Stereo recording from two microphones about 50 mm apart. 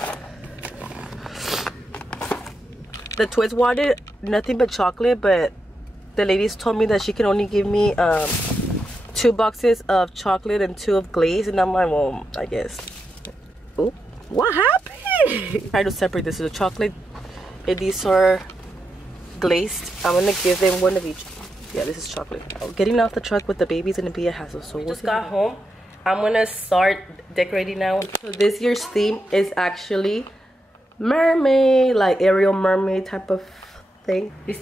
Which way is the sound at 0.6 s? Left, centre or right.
Right.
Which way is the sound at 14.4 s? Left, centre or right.
Right.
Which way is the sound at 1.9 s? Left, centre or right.
Left.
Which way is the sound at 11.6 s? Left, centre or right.
Centre.